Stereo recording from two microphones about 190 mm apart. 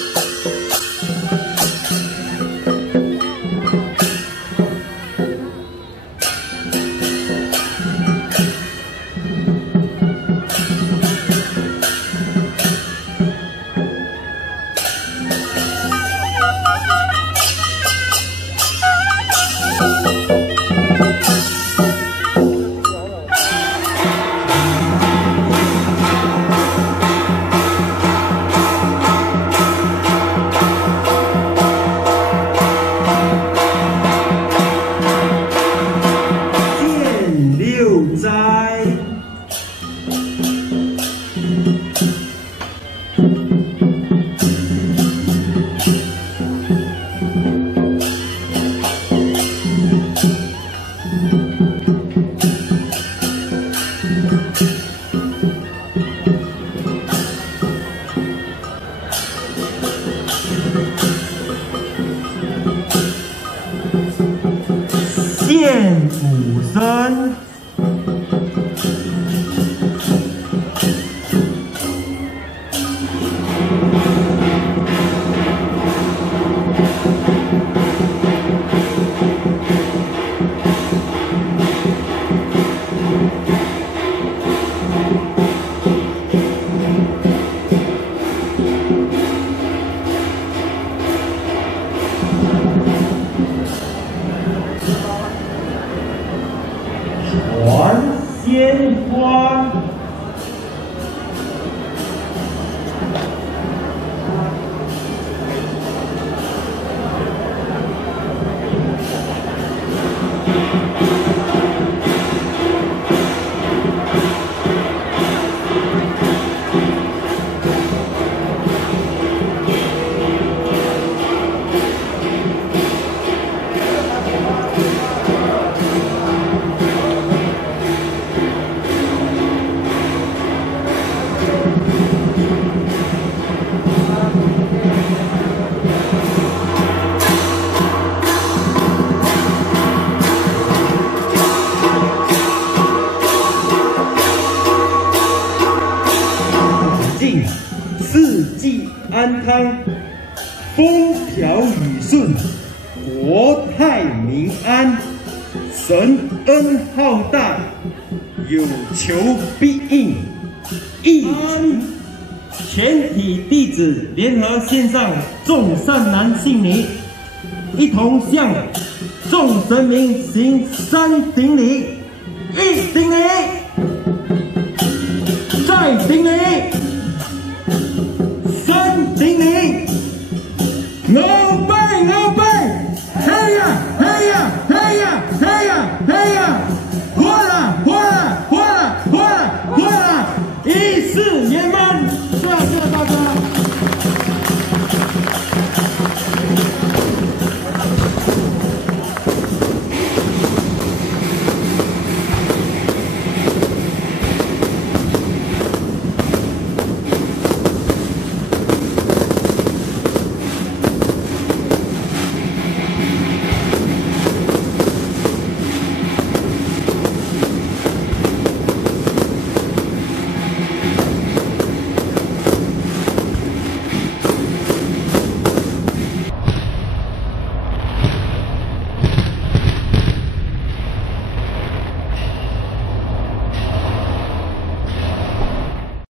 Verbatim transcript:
剑五声，传鲜花，四季安康，风调雨顺，国泰民安，神恩浩大，有求必应。一全体弟子联合献上众善男信女，一同向众神明行三顶礼：一顶礼，再顶礼。 顶礼，牛背牛背，嘿呀嘿呀嘿呀嘿呀嘿呀，活了活了活了活了活了，仪式圆满，谢谢大家。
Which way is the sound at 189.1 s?
55° left (ahead or behind).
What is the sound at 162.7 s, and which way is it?
A man's voice, 30° left (ahead or behind).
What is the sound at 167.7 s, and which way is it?
Speech, 25° left (ahead or behind).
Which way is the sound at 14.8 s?
65° right (ahead or behind).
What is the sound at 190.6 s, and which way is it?
Music, 45° left (ahead or behind).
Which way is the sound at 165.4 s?
30° left (ahead or behind).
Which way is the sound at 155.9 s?
55° left (ahead or behind).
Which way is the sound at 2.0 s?
60° right (ahead or behind).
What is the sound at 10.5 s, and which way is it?
Music, 60° right (ahead or behind).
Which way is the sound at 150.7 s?
55° left (ahead or behind).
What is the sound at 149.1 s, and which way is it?
Speech, 55° left (ahead or behind).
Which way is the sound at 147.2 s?
60° left (ahead or behind).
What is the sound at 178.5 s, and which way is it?
Music, 40° left (ahead or behind).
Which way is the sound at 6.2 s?
60° right (ahead or behind).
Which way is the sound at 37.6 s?
50° left (ahead or behind).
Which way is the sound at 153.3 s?
55° left (ahead or behind).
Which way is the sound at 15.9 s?
Centre (ahead or behind).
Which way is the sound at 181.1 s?
65° left (ahead or behind).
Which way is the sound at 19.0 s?
Centre (ahead or behind).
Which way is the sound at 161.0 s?
30° left (ahead or behind).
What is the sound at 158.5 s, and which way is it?
A man's voice, 40° left (ahead or behind).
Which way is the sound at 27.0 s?
10° right (ahead or behind).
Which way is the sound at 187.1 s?
75° left (ahead or behind).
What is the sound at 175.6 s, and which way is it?
Music, 20° left (ahead or behind).